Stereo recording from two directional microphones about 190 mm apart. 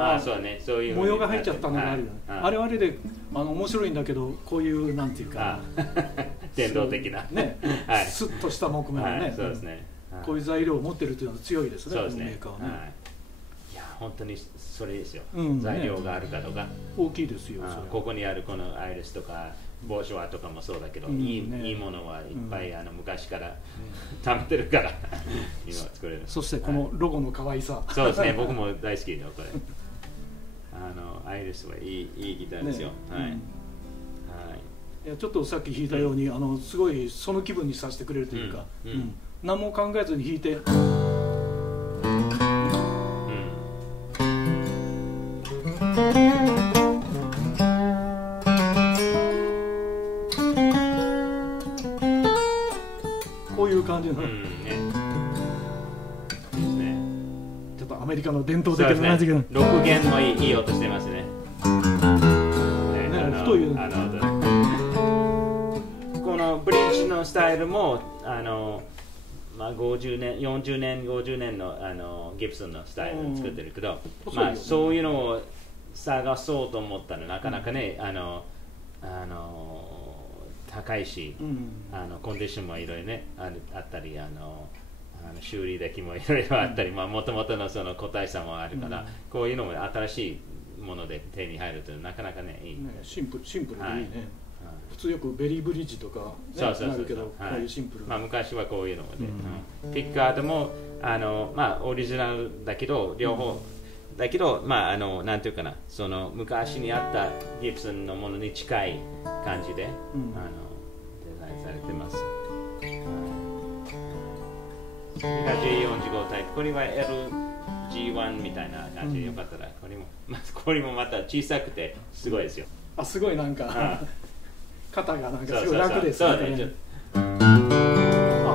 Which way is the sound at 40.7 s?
20° left (ahead or behind).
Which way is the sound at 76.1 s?
30° right (ahead or behind).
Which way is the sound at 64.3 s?
20° left (ahead or behind).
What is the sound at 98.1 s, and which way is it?
A man's voice, centre (ahead or behind).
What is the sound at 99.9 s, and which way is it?
A man's voice, centre (ahead or behind).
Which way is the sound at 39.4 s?
Centre (ahead or behind).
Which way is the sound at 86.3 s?
Centre (ahead or behind).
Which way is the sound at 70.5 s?
Centre (ahead or behind).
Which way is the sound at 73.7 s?
Centre (ahead or behind).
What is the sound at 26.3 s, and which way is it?
Speech, centre (ahead or behind).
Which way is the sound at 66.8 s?
Centre (ahead or behind).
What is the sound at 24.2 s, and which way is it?
Speech, 30° right (ahead or behind).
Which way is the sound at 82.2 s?
Centre (ahead or behind).